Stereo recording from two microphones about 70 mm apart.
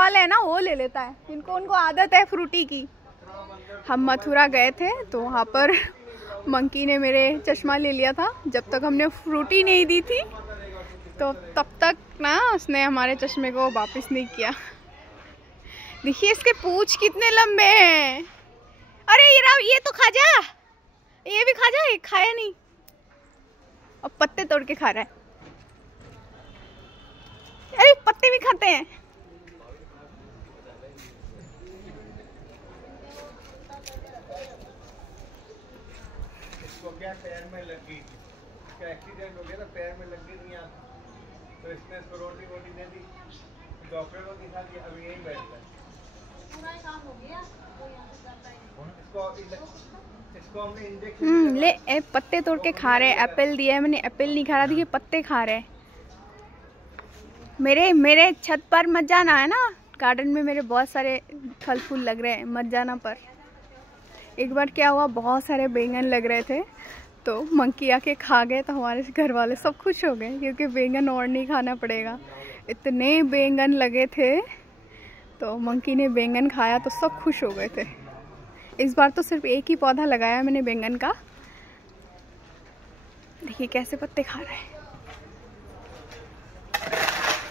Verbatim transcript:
वाले है ना वो ले लेता है, इनको उनको आदत है फ्रूटी की। हम मथुरा गए थे तो वहाँ पर मंकी ने मेरे चश्मा ले लिया था, जब तक हमने फ्रूटी नहीं दी थी तो तब तक ना उसने हमारे चश्मे को वापस नहीं किया। देखिए इसके पूंछ कितने लंबे हैं। अरे ये राव, ये तो खा जा, ये भी खा जा, ये खाया नहीं, अब पत्ते तोड़ के खा रहा है। अरे पत्ते भी खाते हैं। इसको क्या पैर में लगी, इसका एक्सीडेंट हो गया था, पैर में लगी नहीं आप, तो इसने इसको रोटी वोटी दे दी, डॉक्टर को दिखा दिया, अभी यही बैठता है। पूरा काम हो गया, तो यहाँ से जाता है। इसको इसको हमने इंजेक्शन ले ए, पत्ते तोड़ के खा रहे हैं। एप्पल दिया है मैंने, एप्पल नहीं खा रहा, देखिए पत्ते खा रहे हैं। मेरे मेरे छत पर मत जाना है ना, गार्डन में मेरे बहुत सारे फल फूल लग रहे हैं, मत जाना पर। एक बार क्या हुआ, बहुत सारे बैंगन लग रहे थे तो मंकी आके खा गए, तो हमारे घर वाले सब खुश हो गए क्योंकि बैंगन और नहीं खाना पड़ेगा। इतने बैंगन लगे थे तो मंकी ने बैंगन खाया तो सब खुश हो गए थे। इस बार तो सिर्फ एक ही पौधा लगाया मैंने बैंगन का। देखिए कैसे पत्ते खा रहे हैं।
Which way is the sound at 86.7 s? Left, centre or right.
Right.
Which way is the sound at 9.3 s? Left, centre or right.
Left.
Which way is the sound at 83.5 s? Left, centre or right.
Left.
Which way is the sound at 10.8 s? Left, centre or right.
Left.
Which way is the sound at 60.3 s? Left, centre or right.
Left.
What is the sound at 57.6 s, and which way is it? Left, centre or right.
A woman's voice, left.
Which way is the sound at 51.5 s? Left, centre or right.
Left.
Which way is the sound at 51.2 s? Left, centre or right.
Left.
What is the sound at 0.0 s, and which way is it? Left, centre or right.
A woman's voice, left.